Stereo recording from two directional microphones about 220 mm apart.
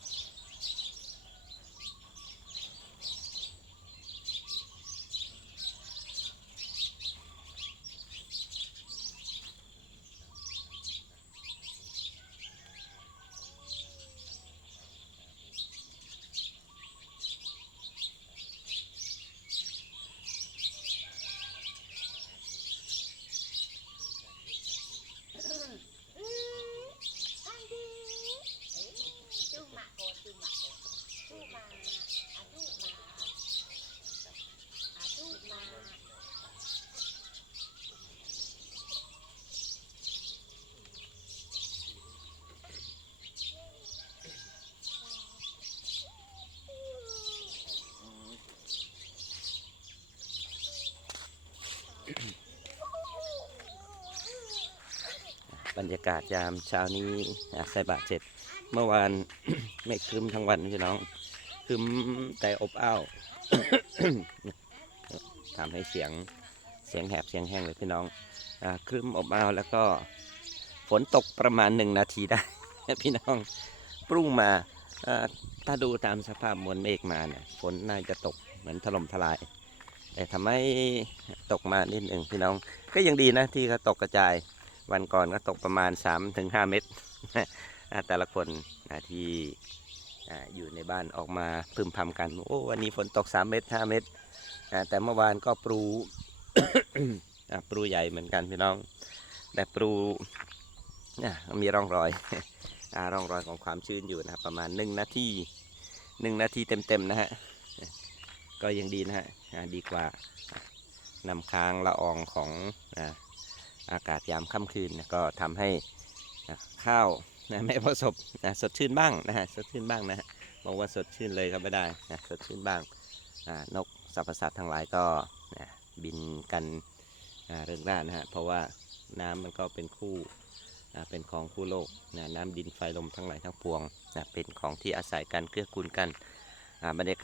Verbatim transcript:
บรรยากาศยามเช้านี้ใส่บาตรเสร็จเมื่อวาน ไม่ครึ้มทั้งวันพี่น้องครึ้มแต่อบอ้าว ทำให้เสียงเสียงแหบเสียงแห้งเลยพี่น้องครึ้มอบอ้าวแล้วก็ฝนตกประมาณหนึ่งนาทีได้ พี่น้องปรุ่งมาถ้าดูตามสภาพมวลเมฆมาเนี่ยฝนน่าจะตกเหมือนถล่มทลายแต่ทำให้ตกมานิดหนึ่งพี่น้องก็ยังดีนะที่เขาตกกระจายวันก่อนก็ตกประมาณ สามถึงห้า เมตร แต่ละคนที่อยู่ในบ้านออกมาพึมพำกันโอ้วันนี้ฝนตกสามเมตรห้าเมตรแต่เมื่อวานก็ปรู ปรูใหญ่เหมือนกันพี่น้องแต่ปรูมีร่องรอย ร่องรอยของความชื้นอยู่นะครับประมาณหนึ่งนาทีหนึ่งนาทีเต็มๆนะฮะก็ยังดีนะฮะดีกว่านำค้างละอองของอากาศยามค่ำคืนก็ทำให้ข้าวไม่ประสบสดชื่นบ้างนะฮะสดชื่นบ้างนะฮะบอกว่าสดชื่นเลยก็ไม่ได้สดชื่นบ้างนกสรรพสัตว์ทั้งหลายก็บินกันเรื่องร่านะฮะเพราะว่าน้ำมันก็เป็นคู่เป็นของคู่โลกน้ำดินไฟลมทั้งหลายทั้งปวงเป็นของที่อาศัยกันเกื้อกูลกันบรรยากาศ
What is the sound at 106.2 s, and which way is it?
Speech, 10° right (ahead or behind).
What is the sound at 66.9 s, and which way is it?
Speech, 20° right (ahead or behind).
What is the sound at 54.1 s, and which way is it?
Bird, 5° right (ahead or behind).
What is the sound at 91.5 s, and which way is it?
Speech, 5° left (ahead or behind).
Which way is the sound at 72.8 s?
25° right (ahead or behind).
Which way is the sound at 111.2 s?
30° right (ahead or behind).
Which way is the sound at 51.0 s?
20° right (ahead or behind).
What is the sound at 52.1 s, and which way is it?
Basketball bounce, 25° right (ahead or behind).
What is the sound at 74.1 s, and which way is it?
Speech, 15° right (ahead or behind).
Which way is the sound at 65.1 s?
30° right (ahead or behind).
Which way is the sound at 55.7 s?
15° right (ahead or behind).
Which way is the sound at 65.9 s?
35° right (ahead or behind).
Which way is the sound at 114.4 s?
20° right (ahead or behind).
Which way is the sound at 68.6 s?
25° right (ahead or behind).